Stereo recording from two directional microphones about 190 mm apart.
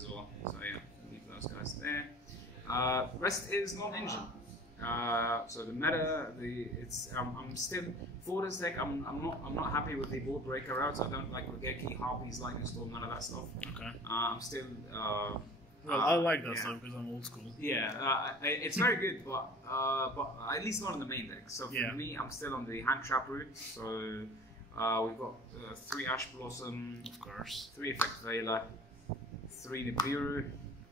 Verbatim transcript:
So, so yeah, leave those guys there. Uh, rest is non-engine. Uh, so the meta, the it's um, I'm still for this deck. I'm I'm not I'm not happy with the board breaker routes. I don't like Raigeki, Harpies, Lightning Storm, none of that stuff. Okay. Uh, I'm still. Uh, well, uh, I like that yeah. stuff because I'm old school. Yeah, uh, it's very good, but uh, but at least not in the main deck. So for yeah. me, I'm still on the hand trap route. So uh, we've got uh, three Ash Blossom, of course, three Effect Veiler, three Nibiru.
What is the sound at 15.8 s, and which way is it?
A man's voice, 5° left (ahead or behind).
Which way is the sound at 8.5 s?
15° left (ahead or behind).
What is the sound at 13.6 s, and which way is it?
Speech, 5° left (ahead or behind).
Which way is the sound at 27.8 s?
15° left (ahead or behind).